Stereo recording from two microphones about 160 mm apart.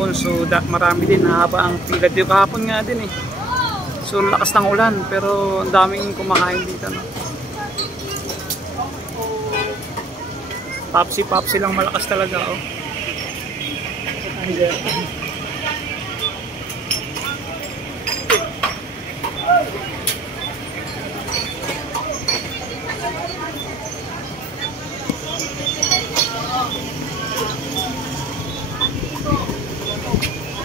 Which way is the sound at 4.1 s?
5° left (ahead or behind).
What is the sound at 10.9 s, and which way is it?
Speech, 15° right (ahead or behind).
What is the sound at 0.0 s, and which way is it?
Speech, centre (ahead or behind).